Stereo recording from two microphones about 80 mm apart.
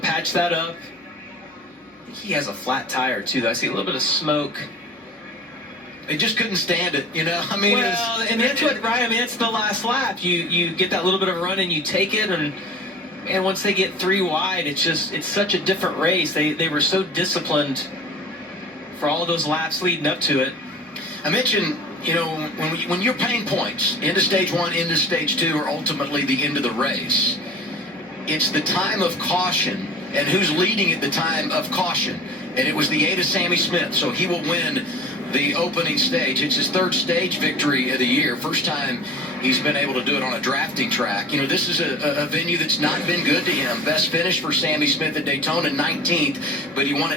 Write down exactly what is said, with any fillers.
patch that up. I think he has a flat tire too, though. I see a little bit of smoke. They just couldn't stand it, you know. I mean, well, and that's what, right? I mean, it's the last lap. You you get that little bit of run and you take it, and and once they get three wide, it's just it's such a different race. They they were so disciplined for all of those laps leading up to it. I mentioned, you know, when we, when you're paying points into stage one, into stage two, or ultimately the end of the race, it's the time of caution and who's leading at the time of caution. And it was the eight of Sammy Smith, so he will win the opening stage. It's his third stage victory of the year. First time he's been able to do it on a drafting track. You know, this is a, a venue that's not been good to him. Best finish for Sammy Smith at Daytona, nineteenth, but he won it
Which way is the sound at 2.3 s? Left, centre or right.
Centre.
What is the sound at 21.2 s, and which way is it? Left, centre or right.
A man's voice, centre.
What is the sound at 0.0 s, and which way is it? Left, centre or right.
Speech, centre.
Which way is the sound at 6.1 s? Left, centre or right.
Centre.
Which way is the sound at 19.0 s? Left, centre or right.
Centre.